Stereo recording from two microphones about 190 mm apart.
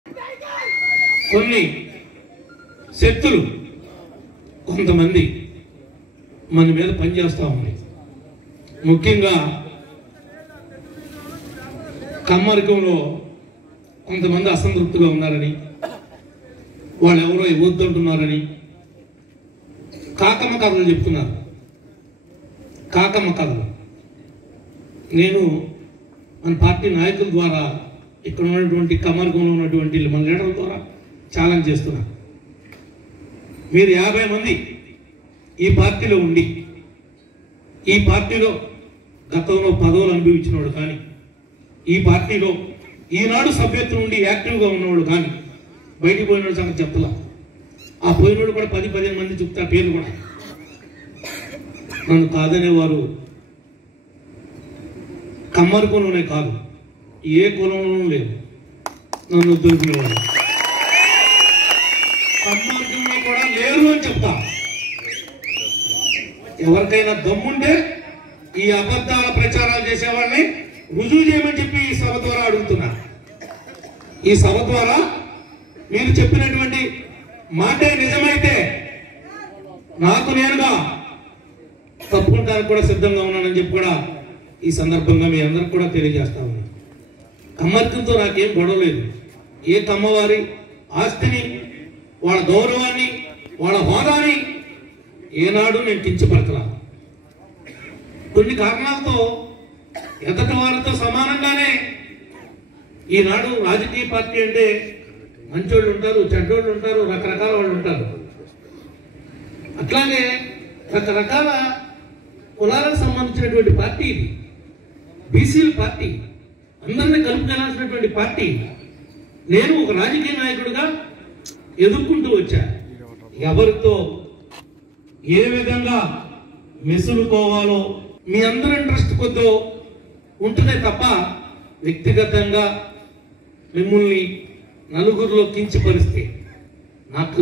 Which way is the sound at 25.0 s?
60° right (ahead or behind).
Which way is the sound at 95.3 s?
65° right (ahead or behind).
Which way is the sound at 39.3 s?
65° right (ahead or behind).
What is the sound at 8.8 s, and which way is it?
A man's voice, 65° right (ahead or behind).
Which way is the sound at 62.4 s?
65° right (ahead or behind).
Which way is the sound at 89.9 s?
65° right (ahead or behind).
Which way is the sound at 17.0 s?
60° right (ahead or behind).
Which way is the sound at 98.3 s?
70° right (ahead or behind).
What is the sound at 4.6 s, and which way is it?
A man's voice, 65° right (ahead or behind).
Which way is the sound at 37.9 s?
65° right (ahead or behind).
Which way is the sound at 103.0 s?
65° right (ahead or behind).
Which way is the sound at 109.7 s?
65° right (ahead or behind).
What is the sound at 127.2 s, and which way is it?
A man's voice, 55° right (ahead or behind).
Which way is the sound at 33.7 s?
65° right (ahead or behind).